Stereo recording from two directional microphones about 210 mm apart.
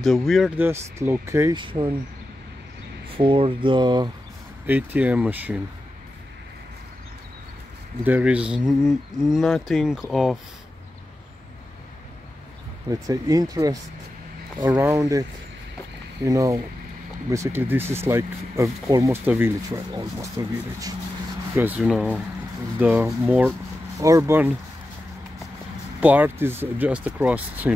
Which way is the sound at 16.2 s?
15° right (ahead or behind).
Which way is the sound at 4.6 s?
5° right (ahead or behind).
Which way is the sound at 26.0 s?
10° right (ahead or behind).